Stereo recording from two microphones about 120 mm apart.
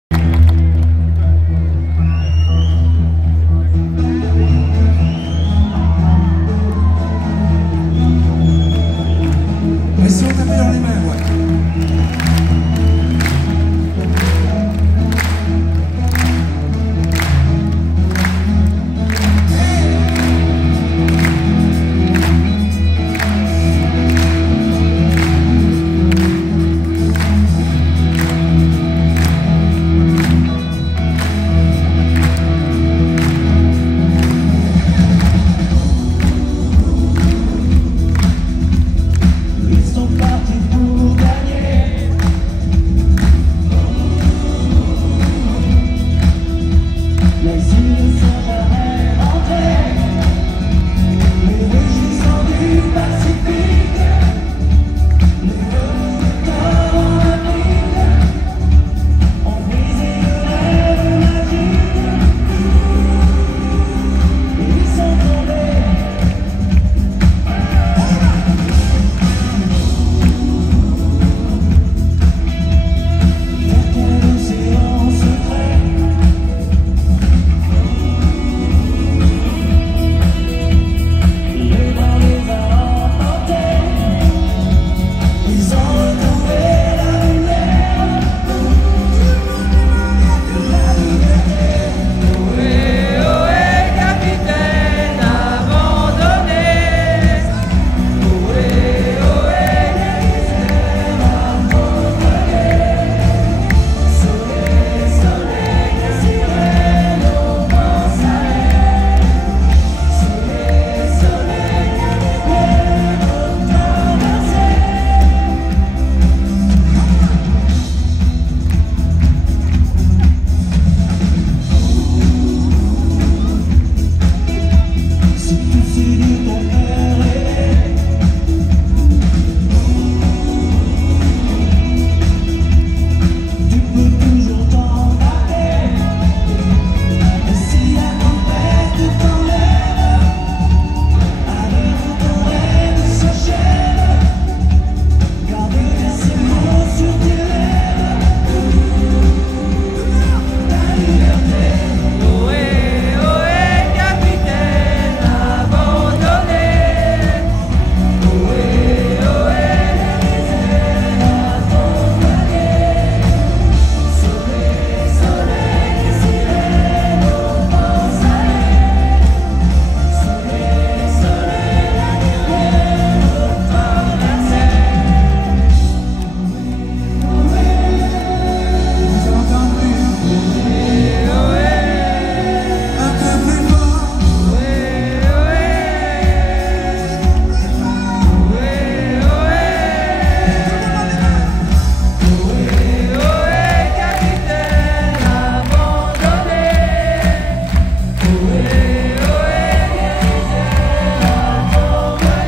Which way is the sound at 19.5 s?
30° right (ahead or behind).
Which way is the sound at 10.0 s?
25° right (ahead or behind).